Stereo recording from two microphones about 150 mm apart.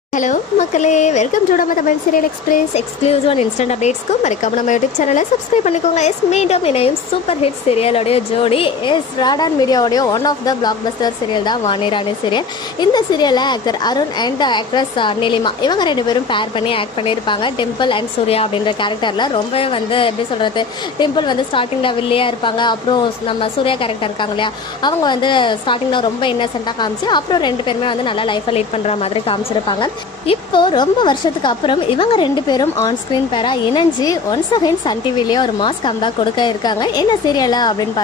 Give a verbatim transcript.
Hello மக்களே, welcome to நம்ம Tamil serial express exclusive and instant அப்டேட்ஸ்க்கு மறக்காம நம்ம யூடியூப் சேனலை சப்ஸ்கிரைப் பண்ணிக்கோங்க. எஸ் மீண்டும் இணையும் சூப்பர் ஹிட் சீரியலோடைய ஜோடி S Radaan மீடியாவோடைய one of the black Bastar serial தான் வாணி ராணி சீரியல். இந்த சீரியலில் actor Arun and actress Neelima இவங்க ரெண்டு பேரும் பேர் பண்ணி ஆக்ட் பண்ணியிருப்பாங்க. டிம்பிள் அண்ட் சூர்யா அப்படின்ற கேரக்டரில் ரொம்பவே வந்து எப்படி சொல்கிறது, டிம்பிள் வந்து ஸ்டார்டிங்கில் வில்லியாக இருப்பாங்க. அப்புறம் நம்ம சூர்யா கேரக்டர் இருக்காங்க இல்லையா, அவங்க வந்து ஸ்டார்டிங்கில் ரொம்ப இன்னசென்ட்டாக காமிச்சு அப்புறம் ரெண்டு பேருமே வந்து நல்லா லைஃப்பை லீட் பண்ணுற மாதிரி காமிச்சிருப்பாங்க. இப்போ ரொம்ப வருஷத்துக்கு அப்புறம் இவங்க ரெண்டு பேரும் ஆன் ஸ்கிரீன் பேரா இணைஞ்சு ஒன்ஸ் அகைன் சன் டிவிலேயே ஒரு மாஸ் கம்பேக் கொடுக்க இருக்காங்க. என்ன சீரியலா அப்படின்னு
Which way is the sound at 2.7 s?
45° left (ahead or behind).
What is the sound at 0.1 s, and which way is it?
Speech, 55° left (ahead or behind).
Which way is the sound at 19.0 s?
35° left (ahead or behind).